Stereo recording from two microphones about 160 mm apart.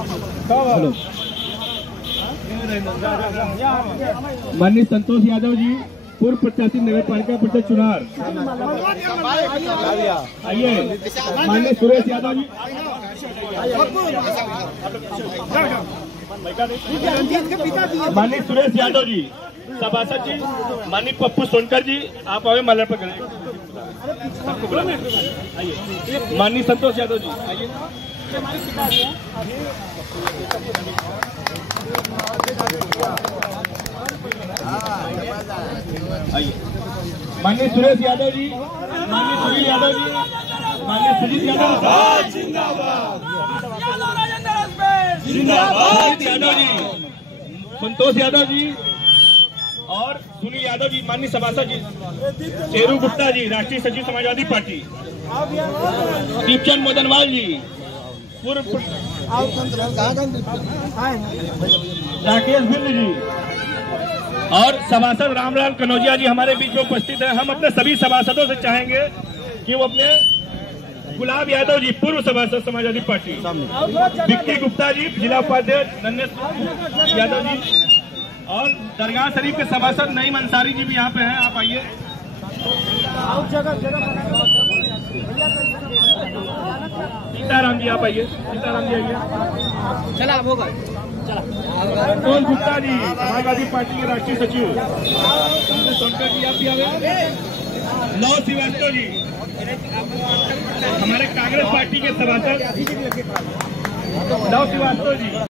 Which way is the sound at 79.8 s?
20° right (ahead or behind).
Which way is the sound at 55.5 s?
20° left (ahead or behind).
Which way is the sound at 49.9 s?
20° left (ahead or behind).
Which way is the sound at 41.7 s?
40° right (ahead or behind).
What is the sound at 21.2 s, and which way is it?
Speech, centre (ahead or behind).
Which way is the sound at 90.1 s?
90° right.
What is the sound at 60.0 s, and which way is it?
Speech, 20° right (ahead or behind).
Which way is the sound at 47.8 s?
20° left (ahead or behind).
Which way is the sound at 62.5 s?
20° left (ahead or behind).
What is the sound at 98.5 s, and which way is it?
A man's voice, 90° right.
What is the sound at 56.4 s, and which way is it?
A man's voice, 40° left (ahead or behind).